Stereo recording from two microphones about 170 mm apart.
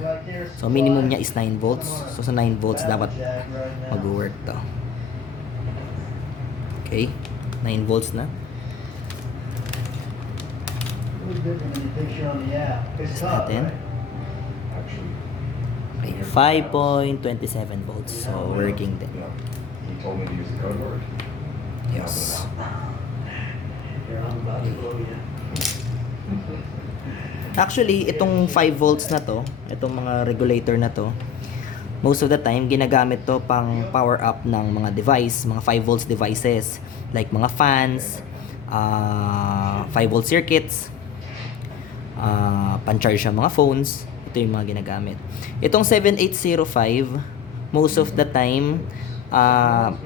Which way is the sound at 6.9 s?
55° left (ahead or behind).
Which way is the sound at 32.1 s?
55° left (ahead or behind).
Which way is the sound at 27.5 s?
45° left (ahead or behind).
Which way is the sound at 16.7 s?
35° left (ahead or behind).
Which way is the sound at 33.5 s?
45° left (ahead or behind).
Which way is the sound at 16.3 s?
35° left (ahead or behind).